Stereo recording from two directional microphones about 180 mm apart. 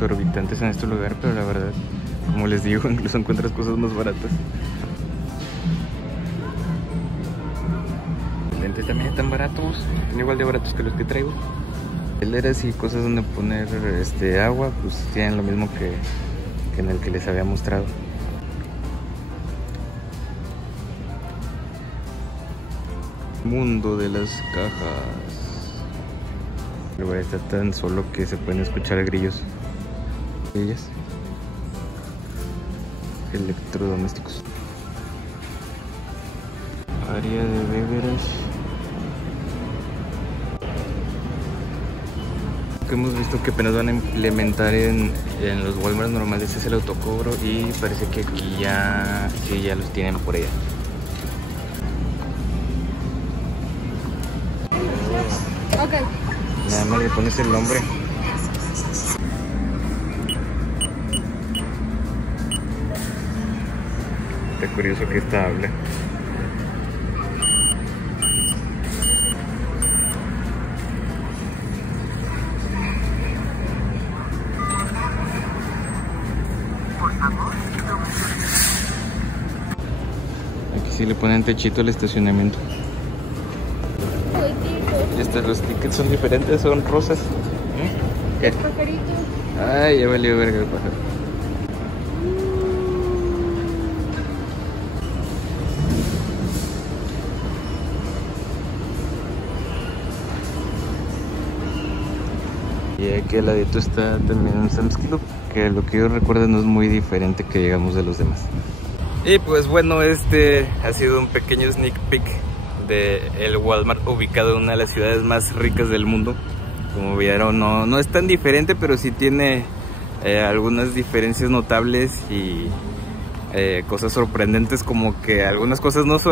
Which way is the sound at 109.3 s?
5° right (ahead or behind).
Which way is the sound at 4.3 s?
30° left (ahead or behind).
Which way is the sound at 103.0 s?
15° left (ahead or behind).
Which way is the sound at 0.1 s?
5° left (ahead or behind).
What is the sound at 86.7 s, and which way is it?
Speech, 15° left (ahead or behind).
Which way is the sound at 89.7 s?
20° left (ahead or behind).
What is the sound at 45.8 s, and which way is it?
Speech, 15° left (ahead or behind).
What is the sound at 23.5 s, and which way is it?
Speech, 20° left (ahead or behind).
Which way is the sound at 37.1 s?
10° left (ahead or behind).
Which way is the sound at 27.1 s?
10° left (ahead or behind).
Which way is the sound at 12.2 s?
10° left (ahead or behind).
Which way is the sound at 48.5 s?
Centre (ahead or behind).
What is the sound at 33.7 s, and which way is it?
Speech, 15° left (ahead or behind).